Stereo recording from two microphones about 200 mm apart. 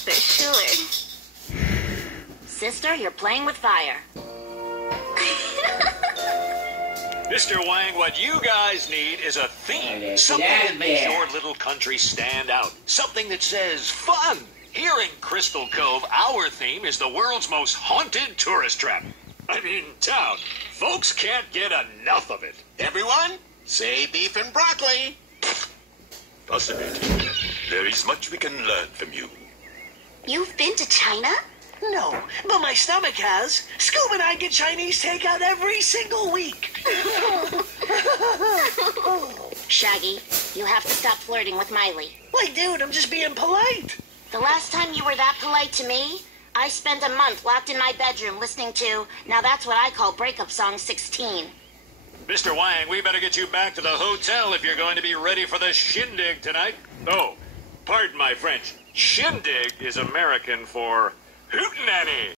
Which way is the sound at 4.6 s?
35° right (ahead or behind).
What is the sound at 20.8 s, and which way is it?
Speech, 30° right (ahead or behind).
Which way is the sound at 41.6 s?
35° right (ahead or behind).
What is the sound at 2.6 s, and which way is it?
Speech, 35° right (ahead or behind).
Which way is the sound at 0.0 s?
40° right (ahead or behind).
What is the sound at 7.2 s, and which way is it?
Speech, 35° right (ahead or behind).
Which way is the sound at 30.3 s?
35° right (ahead or behind).